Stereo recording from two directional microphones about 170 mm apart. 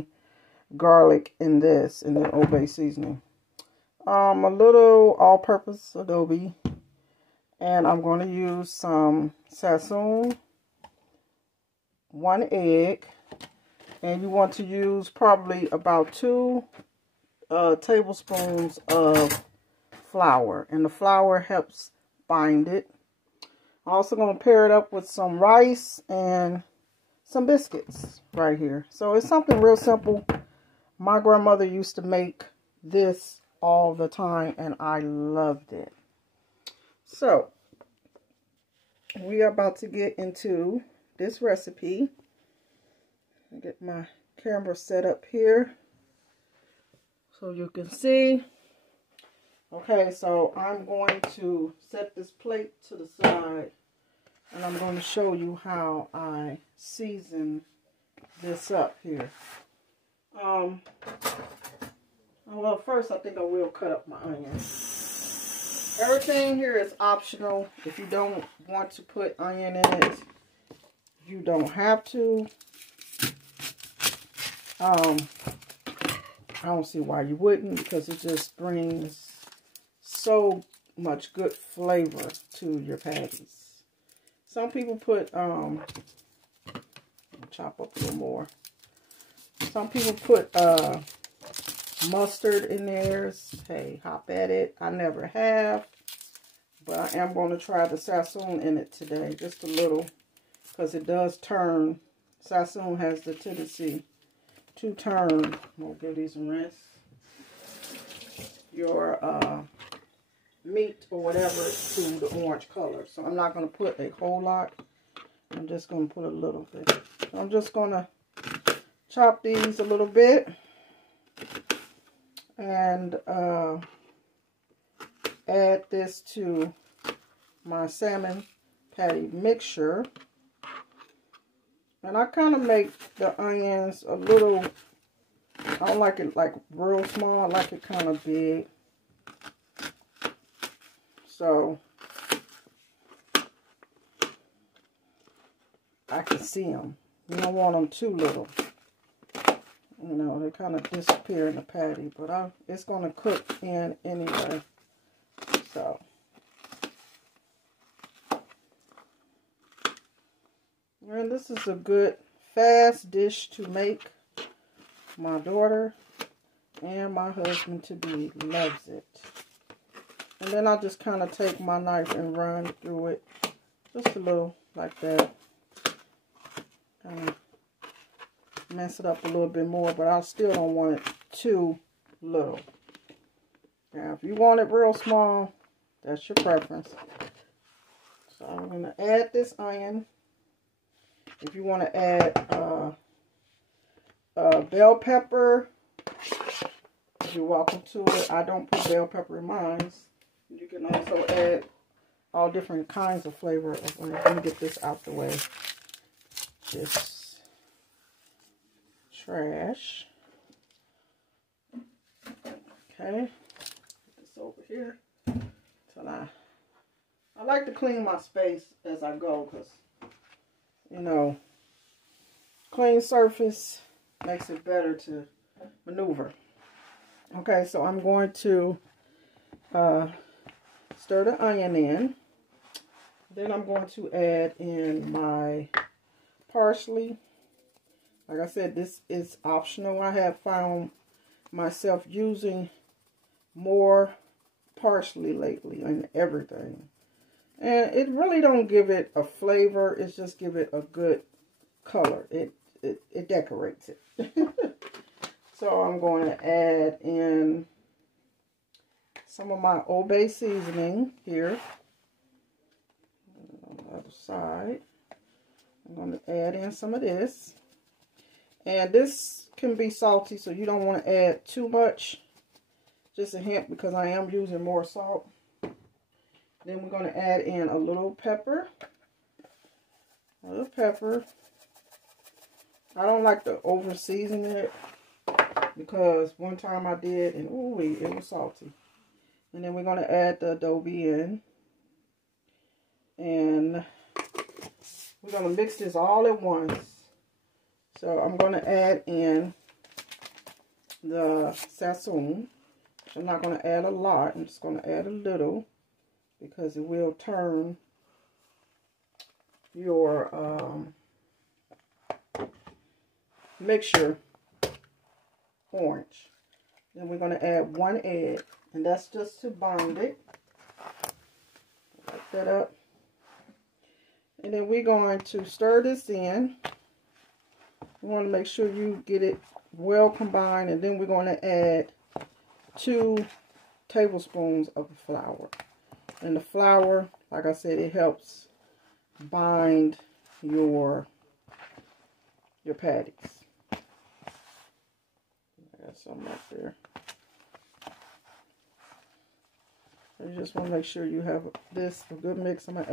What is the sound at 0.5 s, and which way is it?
Speech, 15° left (ahead or behind).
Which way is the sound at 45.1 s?
15° left (ahead or behind).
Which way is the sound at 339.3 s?
40° left (ahead or behind).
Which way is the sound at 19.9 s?
15° left (ahead or behind).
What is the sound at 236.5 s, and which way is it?
Speech, 40° left (ahead or behind).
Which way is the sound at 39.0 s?
15° left (ahead or behind).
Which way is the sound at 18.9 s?
40° left (ahead or behind).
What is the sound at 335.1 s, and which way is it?
Speech, 55° left (ahead or behind).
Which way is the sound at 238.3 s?
40° left (ahead or behind).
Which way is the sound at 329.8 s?
45° left (ahead or behind).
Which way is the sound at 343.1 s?
15° left (ahead or behind).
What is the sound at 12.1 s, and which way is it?
Speech, 15° left (ahead or behind).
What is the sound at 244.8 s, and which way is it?
Speech, 40° left (ahead or behind).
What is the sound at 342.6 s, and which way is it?
Speech, 35° left (ahead or behind).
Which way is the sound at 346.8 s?
5° left (ahead or behind).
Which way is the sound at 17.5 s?
35° left (ahead or behind).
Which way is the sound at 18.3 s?
65° left (ahead or behind).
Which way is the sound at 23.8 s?
20° left (ahead or behind).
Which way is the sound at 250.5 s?
40° left (ahead or behind).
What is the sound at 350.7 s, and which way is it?
Speech, 40° left (ahead or behind).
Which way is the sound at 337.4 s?
35° left (ahead or behind).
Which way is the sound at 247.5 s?
45° left (ahead or behind).